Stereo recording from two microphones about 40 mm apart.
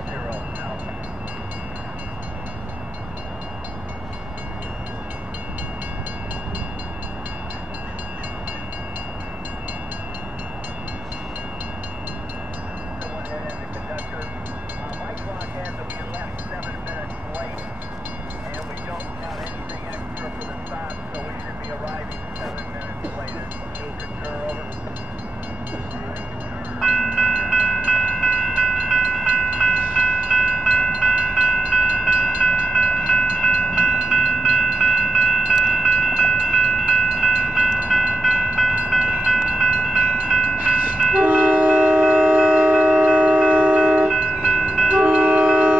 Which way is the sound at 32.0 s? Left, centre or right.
Centre.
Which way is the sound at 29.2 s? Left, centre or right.
Right.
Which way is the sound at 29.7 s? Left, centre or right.
Right.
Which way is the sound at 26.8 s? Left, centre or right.
Centre.